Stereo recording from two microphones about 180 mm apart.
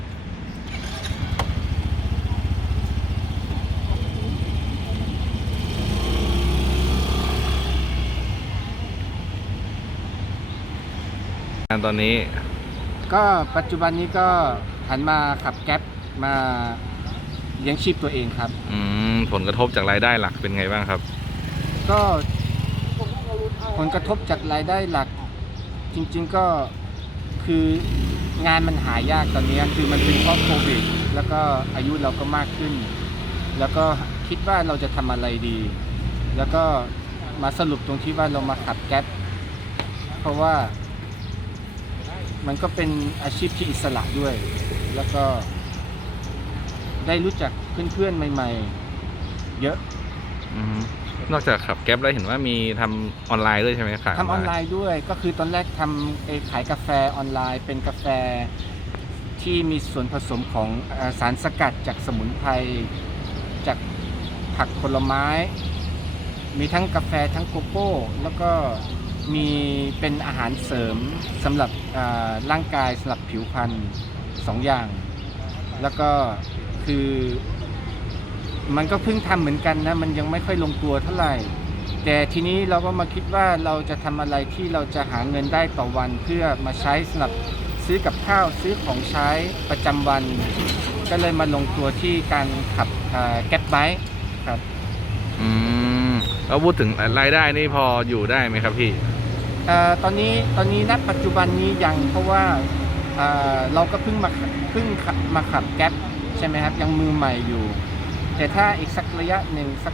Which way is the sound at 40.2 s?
25° right (ahead or behind).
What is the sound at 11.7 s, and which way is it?
Speech, centre (ahead or behind).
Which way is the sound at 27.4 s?
30° right (ahead or behind).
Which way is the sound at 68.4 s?
10° right (ahead or behind).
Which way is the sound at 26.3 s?
15° right (ahead or behind).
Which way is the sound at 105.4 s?
10° right (ahead or behind).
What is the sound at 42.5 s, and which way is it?
Speech, 25° right (ahead or behind).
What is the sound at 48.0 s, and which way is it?
Speech, 30° right (ahead or behind).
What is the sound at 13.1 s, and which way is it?
Speech, 25° right (ahead or behind).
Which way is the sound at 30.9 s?
20° right (ahead or behind).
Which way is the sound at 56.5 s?
20° right (ahead or behind).